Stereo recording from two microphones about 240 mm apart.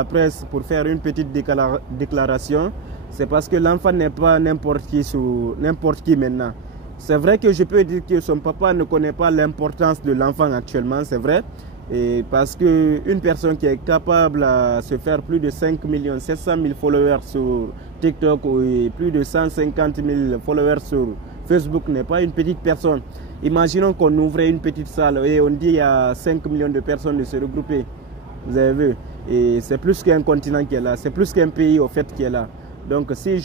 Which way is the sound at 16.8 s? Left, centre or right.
Right.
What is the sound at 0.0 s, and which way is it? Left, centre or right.
Speech, right.